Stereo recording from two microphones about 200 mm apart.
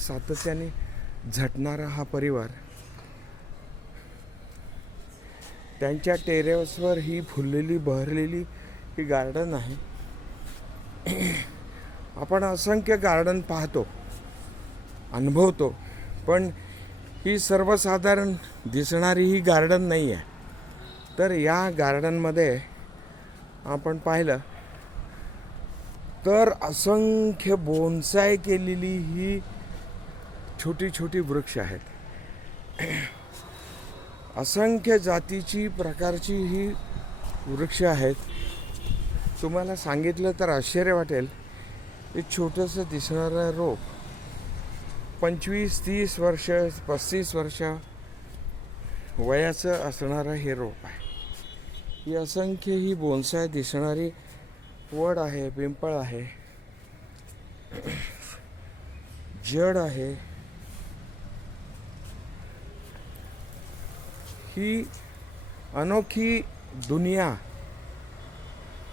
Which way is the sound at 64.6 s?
15° right (ahead or behind).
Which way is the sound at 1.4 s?
15° right (ahead or behind).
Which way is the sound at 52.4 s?
20° right (ahead or behind).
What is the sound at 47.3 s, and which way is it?
Speech, 20° right (ahead or behind).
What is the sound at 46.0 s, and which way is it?
Speech, 10° right (ahead or behind).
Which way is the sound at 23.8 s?
10° right (ahead or behind).